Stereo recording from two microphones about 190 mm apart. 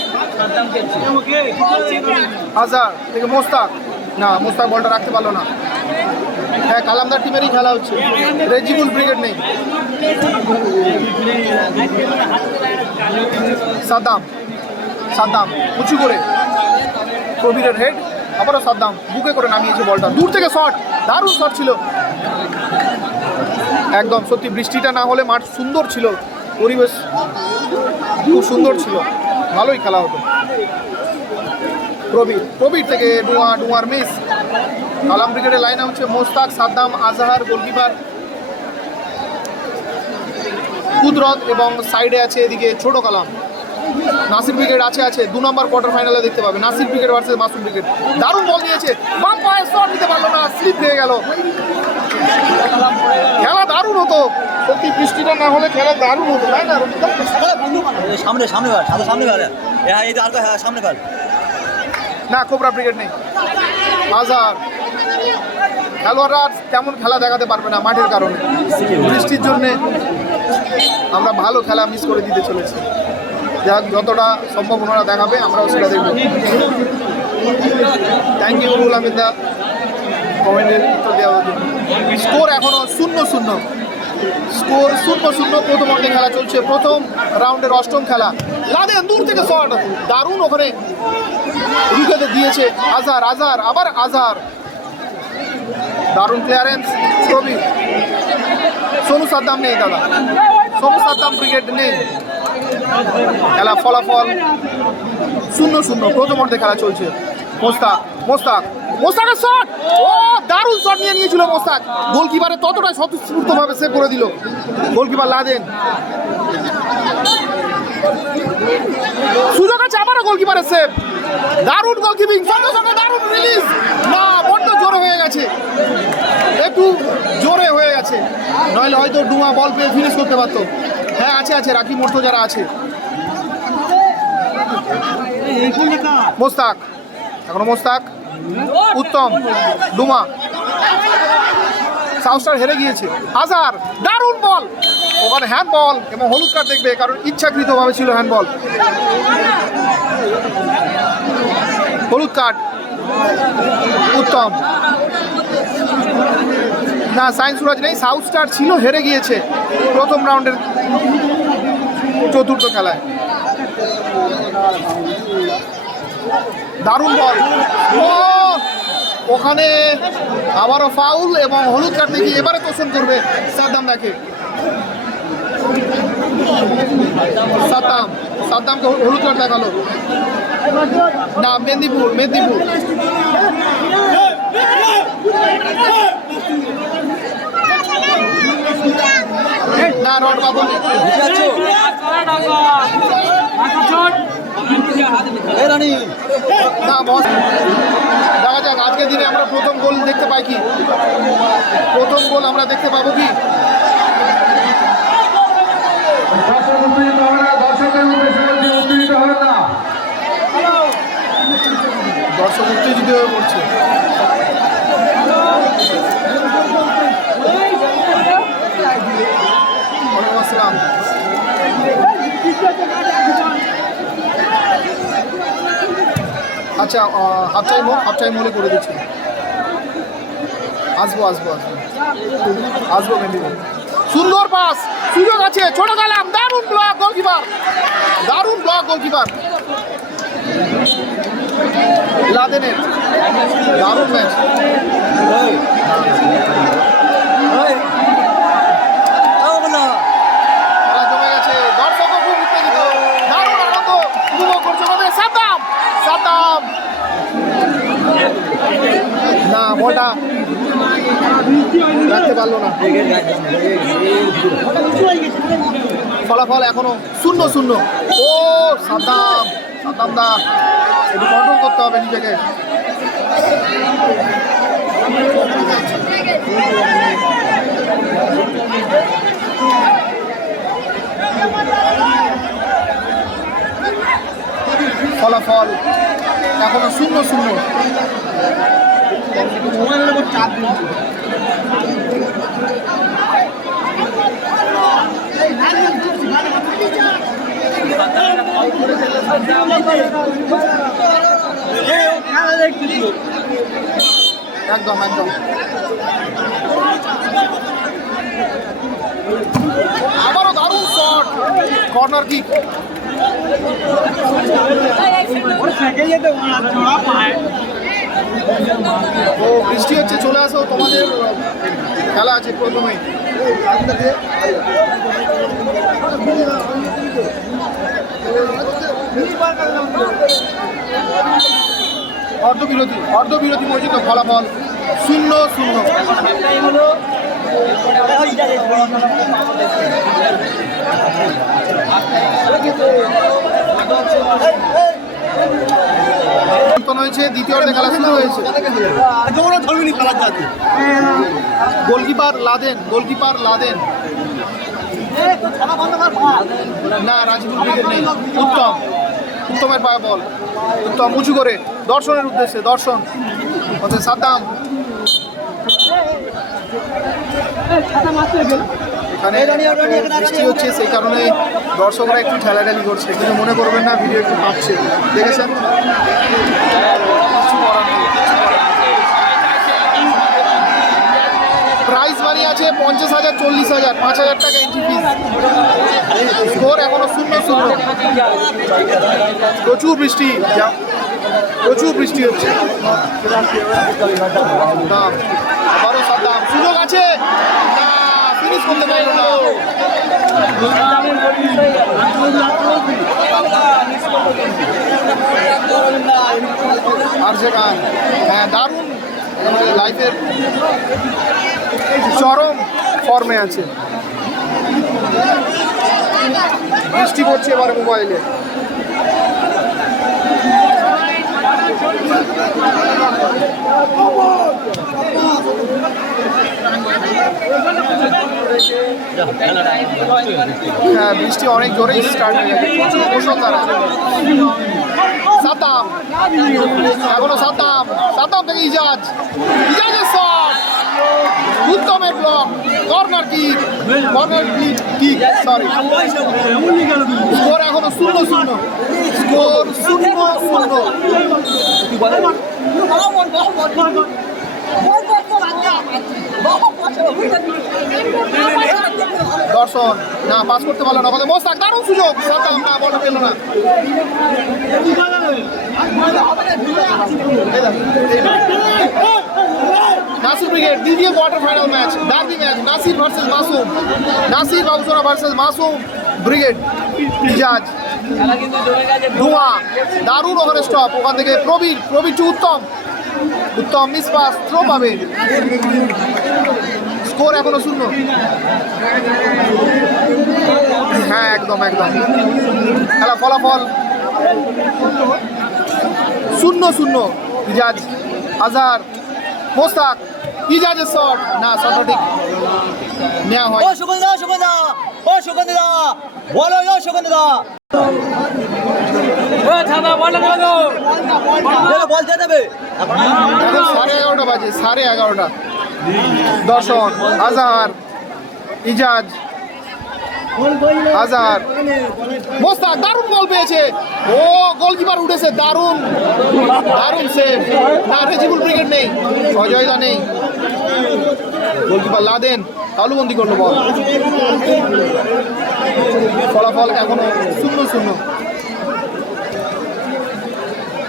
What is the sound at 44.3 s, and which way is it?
A man's voice, 25° left (ahead or behind).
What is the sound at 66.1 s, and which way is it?
Speech, 20° left (ahead or behind).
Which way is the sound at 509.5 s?
Centre (ahead or behind).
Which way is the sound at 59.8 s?
50° right (ahead or behind).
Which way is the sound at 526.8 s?
30° left (ahead or behind).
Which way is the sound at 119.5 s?
15° right (ahead or behind).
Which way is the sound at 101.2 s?
10° left (ahead or behind).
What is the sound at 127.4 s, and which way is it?
A man's voice, 35° left (ahead or behind).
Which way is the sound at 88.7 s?
40° left (ahead or behind).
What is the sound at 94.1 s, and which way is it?
Speech, 20° left (ahead or behind).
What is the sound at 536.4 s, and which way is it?
Speech, 35° left (ahead or behind).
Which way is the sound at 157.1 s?
Centre (ahead or behind).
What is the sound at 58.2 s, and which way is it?
Speech, 25° right (ahead or behind).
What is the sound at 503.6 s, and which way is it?
Speech, 25° right (ahead or behind).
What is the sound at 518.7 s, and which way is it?
Speech, 10° left (ahead or behind).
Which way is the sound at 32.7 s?
20° left (ahead or behind).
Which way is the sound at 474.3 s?
20° left (ahead or behind).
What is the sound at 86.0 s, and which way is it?
Speech, 30° left (ahead or behind).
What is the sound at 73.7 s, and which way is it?
A man's voice, 20° left (ahead or behind).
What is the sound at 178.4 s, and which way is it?
Speech, 30° left (ahead or behind).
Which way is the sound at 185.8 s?
35° left (ahead or behind).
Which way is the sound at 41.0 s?
25° left (ahead or behind).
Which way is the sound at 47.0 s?
25° left (ahead or behind).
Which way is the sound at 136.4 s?
Centre (ahead or behind).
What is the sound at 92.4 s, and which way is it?
Speech, 25° left (ahead or behind).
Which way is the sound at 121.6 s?
5° left (ahead or behind).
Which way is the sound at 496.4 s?
15° left (ahead or behind).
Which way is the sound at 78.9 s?
20° left (ahead or behind).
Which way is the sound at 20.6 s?
15° left (ahead or behind).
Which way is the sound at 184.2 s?
35° left (ahead or behind).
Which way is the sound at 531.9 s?
35° left (ahead or behind).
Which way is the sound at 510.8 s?
35° right (ahead or behind).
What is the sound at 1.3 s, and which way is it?
A man's voice, 30° right (ahead or behind).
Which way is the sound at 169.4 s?
20° left (ahead or behind).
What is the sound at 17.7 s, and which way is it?
A man's voice, 10° left (ahead or behind).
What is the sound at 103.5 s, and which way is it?
Speech, centre (ahead or behind).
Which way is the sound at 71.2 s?
25° left (ahead or behind).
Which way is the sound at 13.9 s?
15° left (ahead or behind).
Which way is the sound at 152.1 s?
5° left (ahead or behind).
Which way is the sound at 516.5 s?
5° left (ahead or behind).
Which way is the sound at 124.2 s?
30° left (ahead or behind).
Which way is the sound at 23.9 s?
5° right (ahead or behind).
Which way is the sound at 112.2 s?
30° right (ahead or behind).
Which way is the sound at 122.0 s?
20° left (ahead or behind).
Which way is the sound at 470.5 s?
35° left (ahead or behind).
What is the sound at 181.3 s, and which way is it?
Speech, 30° left (ahead or behind).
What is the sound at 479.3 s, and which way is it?
A man's voice, 15° left (ahead or behind).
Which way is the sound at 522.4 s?
30° left (ahead or behind).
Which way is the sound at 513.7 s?
35° left (ahead or behind).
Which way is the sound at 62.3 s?
5° right (ahead or behind).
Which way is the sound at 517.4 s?
10° left (ahead or behind).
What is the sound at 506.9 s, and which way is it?
A man's voice, 35° right (ahead or behind).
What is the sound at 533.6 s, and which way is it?
Speech, 30° right (ahead or behind).